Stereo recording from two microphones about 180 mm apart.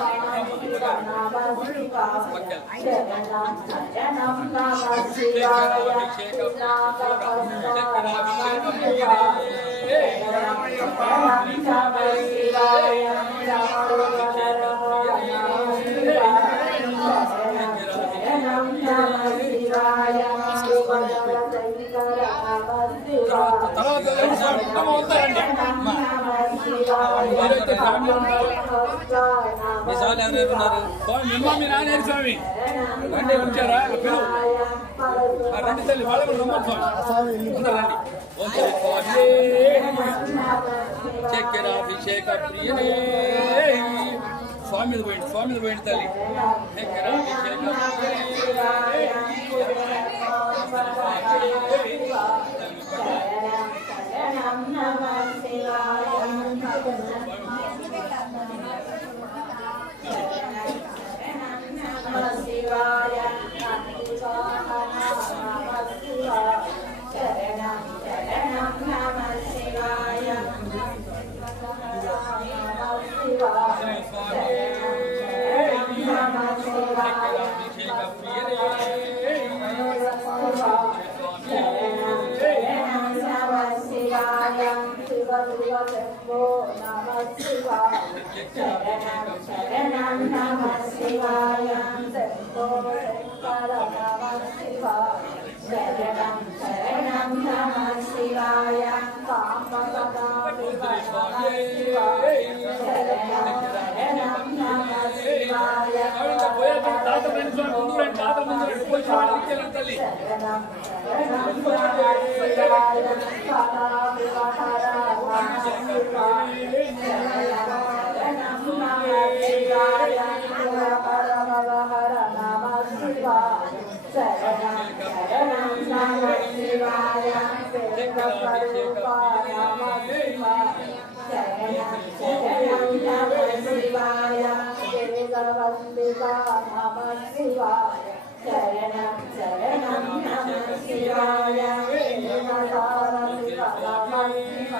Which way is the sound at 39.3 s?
20° left (ahead or behind).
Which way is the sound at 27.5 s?
25° left (ahead or behind).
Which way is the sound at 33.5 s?
10° left (ahead or behind).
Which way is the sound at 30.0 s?
25° left (ahead or behind).